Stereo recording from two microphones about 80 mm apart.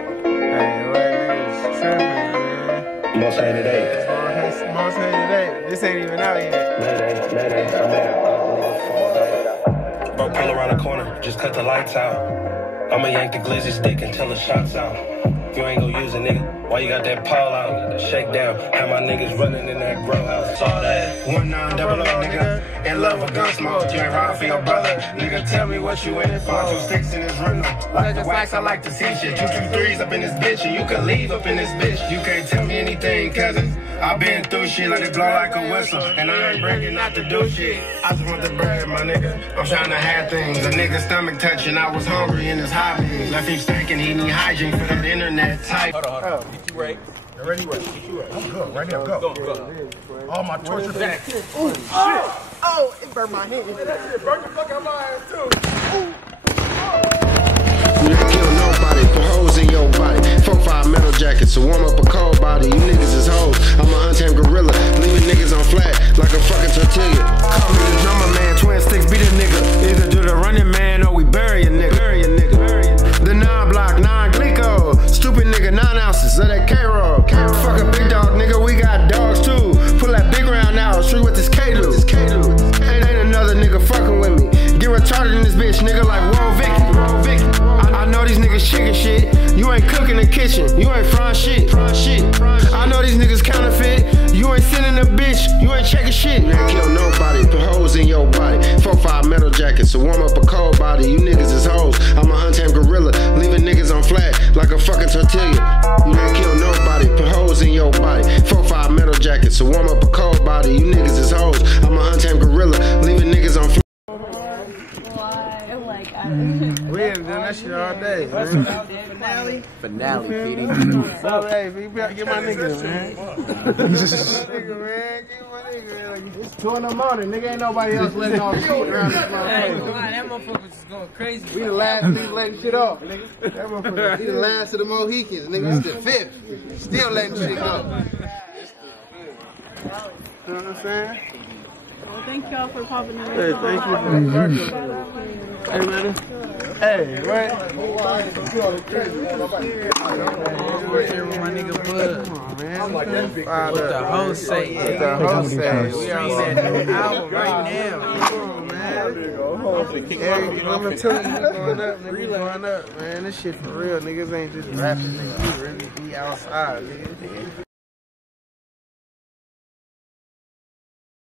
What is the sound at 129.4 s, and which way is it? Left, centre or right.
Speech, left.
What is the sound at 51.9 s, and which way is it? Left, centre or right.
Speech, right.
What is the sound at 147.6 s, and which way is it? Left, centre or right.
Speech, left.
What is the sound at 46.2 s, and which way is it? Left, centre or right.
Speech, right.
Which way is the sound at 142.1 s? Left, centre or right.
Left.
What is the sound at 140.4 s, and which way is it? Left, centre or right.
Speech, right.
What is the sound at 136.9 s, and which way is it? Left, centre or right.
Speech, left.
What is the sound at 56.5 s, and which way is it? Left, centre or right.
Fireworks, left.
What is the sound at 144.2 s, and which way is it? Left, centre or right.
Speech, centre.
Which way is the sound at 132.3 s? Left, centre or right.
Left.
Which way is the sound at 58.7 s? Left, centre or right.
Centre.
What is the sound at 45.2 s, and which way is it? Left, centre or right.
Speech, centre.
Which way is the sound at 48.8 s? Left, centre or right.
Centre.